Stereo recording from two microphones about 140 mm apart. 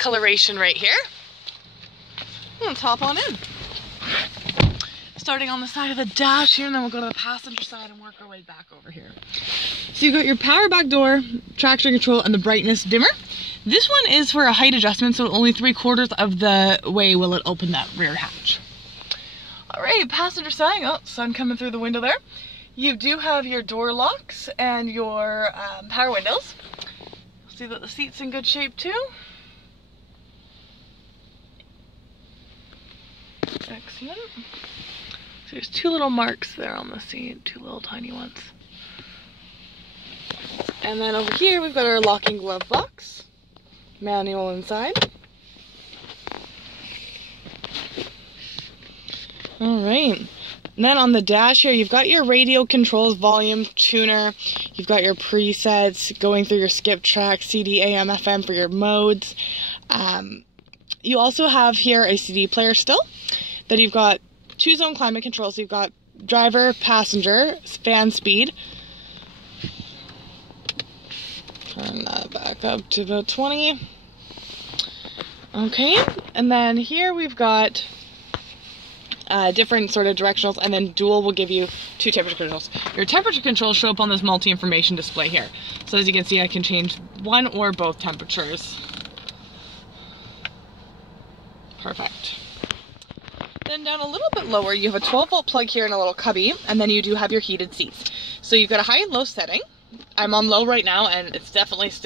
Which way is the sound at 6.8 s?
30° left (ahead or behind).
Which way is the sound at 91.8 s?
35° right (ahead or behind).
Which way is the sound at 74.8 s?
35° right (ahead or behind).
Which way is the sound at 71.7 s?
50° right (ahead or behind).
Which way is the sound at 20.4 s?
10° right (ahead or behind).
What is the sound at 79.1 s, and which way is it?
Speech, 50° right (ahead or behind).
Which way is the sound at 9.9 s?
20° right (ahead or behind).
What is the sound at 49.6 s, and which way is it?
Speech, 55° right (ahead or behind).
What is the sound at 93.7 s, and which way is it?
Speech, 45° right (ahead or behind).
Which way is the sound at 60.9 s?
65° right (ahead or behind).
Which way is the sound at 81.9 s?
60° right (ahead or behind).